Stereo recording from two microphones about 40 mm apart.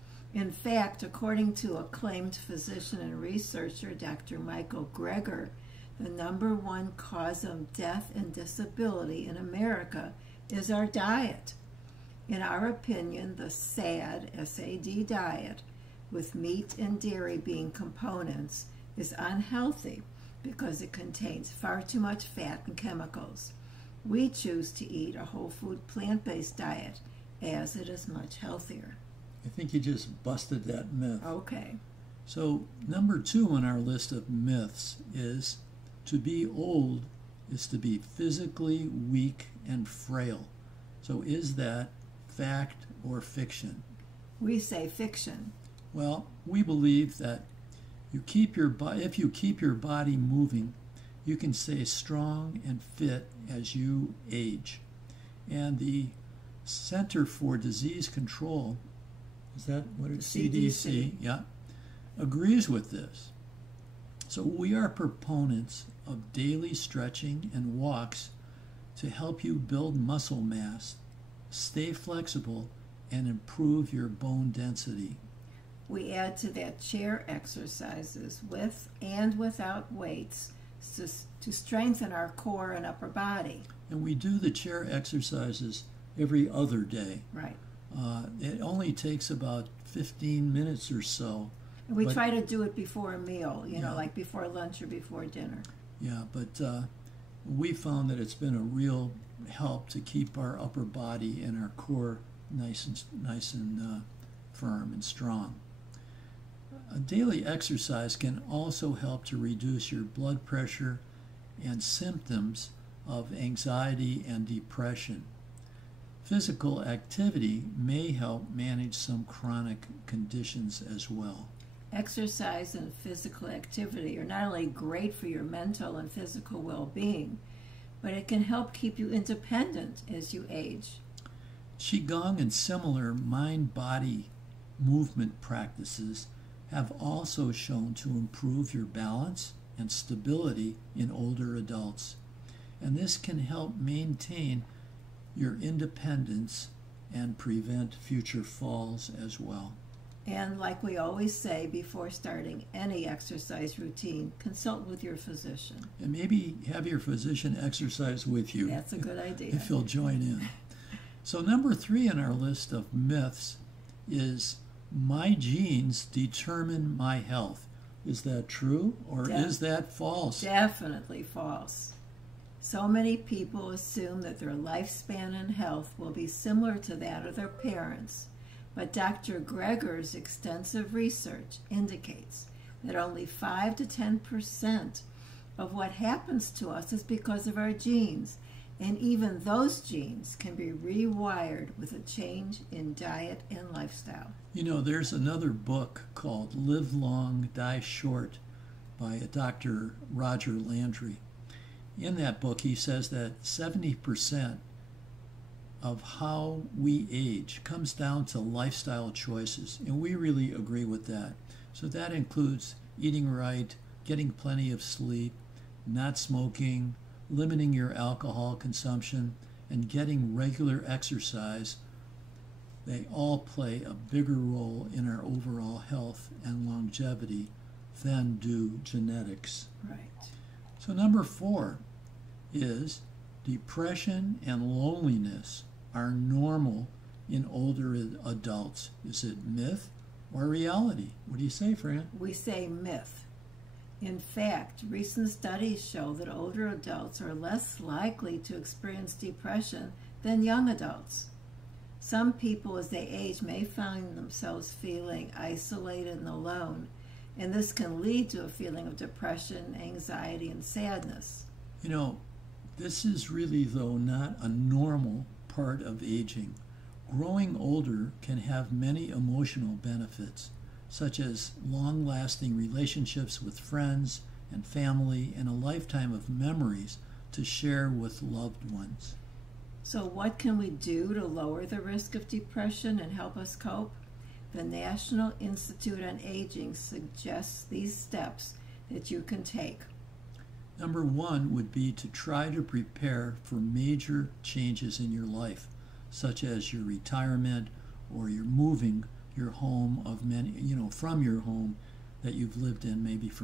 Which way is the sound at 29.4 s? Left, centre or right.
Centre.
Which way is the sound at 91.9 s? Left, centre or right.
Left.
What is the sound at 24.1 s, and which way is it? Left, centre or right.
Speech, left.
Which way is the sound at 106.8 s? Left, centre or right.
Centre.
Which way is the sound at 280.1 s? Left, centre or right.
Left.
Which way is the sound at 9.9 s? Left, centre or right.
Left.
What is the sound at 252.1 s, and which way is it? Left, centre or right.
A woman's voice, left.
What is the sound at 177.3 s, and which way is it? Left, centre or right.
A woman's voice, left.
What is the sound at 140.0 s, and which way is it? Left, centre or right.
Speech, centre.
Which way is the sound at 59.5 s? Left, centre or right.
Centre.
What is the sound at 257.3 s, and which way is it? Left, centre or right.
Speech, left.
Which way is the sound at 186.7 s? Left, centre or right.
Left.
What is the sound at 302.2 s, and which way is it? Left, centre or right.
Speech, centre.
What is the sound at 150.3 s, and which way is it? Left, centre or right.
Speech, left.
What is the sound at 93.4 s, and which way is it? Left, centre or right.
Speech, left.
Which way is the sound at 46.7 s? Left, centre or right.
Centre.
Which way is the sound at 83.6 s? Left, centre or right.
Centre.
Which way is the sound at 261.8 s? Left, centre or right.
Centre.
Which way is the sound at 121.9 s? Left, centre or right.
Left.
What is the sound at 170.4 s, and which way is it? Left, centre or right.
A woman's voice, left.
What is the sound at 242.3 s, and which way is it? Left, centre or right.
A woman's voice, left.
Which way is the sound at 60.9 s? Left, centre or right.
Centre.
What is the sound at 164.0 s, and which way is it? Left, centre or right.
Speech, centre.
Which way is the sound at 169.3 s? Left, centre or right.
Centre.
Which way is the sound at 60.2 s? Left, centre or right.
Centre.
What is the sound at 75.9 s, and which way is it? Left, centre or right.
Speech, left.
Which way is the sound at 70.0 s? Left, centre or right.
Centre.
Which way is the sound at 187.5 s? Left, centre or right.
Left.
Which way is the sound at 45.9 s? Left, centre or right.
Centre.